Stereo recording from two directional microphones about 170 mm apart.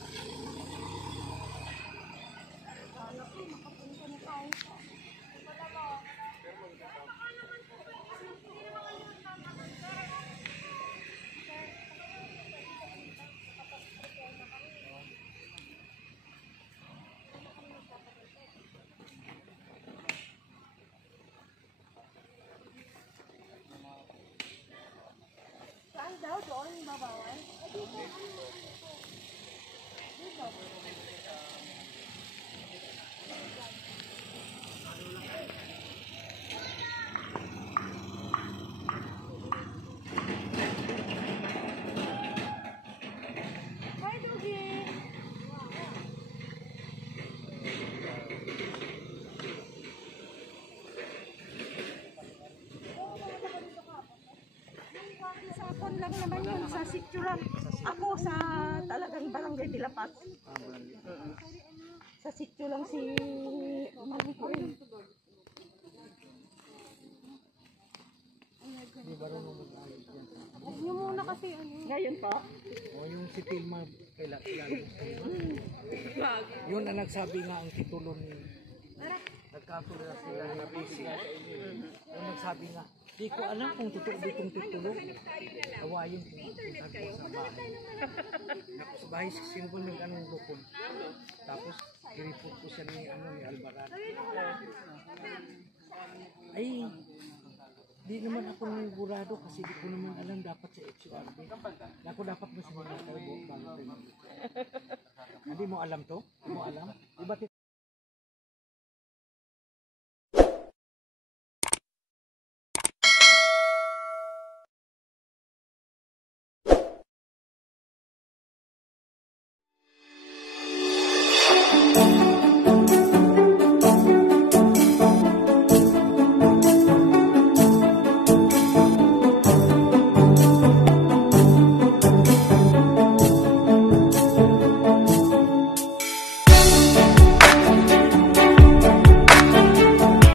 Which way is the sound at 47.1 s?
80° left.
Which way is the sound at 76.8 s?
50° right (ahead or behind).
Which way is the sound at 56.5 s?
10° left (ahead or behind).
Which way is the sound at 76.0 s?
80° right.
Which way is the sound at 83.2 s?
35° right (ahead or behind).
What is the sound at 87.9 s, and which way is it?
Speech, 80° right.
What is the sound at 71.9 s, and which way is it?
A man's voice, 45° right (ahead or behind).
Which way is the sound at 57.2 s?
Centre (ahead or behind).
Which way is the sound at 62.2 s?
15° right (ahead or behind).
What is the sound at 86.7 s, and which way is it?
A man's voice, 55° right (ahead or behind).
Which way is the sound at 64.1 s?
35° right (ahead or behind).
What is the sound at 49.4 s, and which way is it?
Music, 80° left.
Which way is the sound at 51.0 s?
70° left (ahead or behind).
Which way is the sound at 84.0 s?
65° right (ahead or behind).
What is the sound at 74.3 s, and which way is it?
Speech, 70° right (ahead or behind).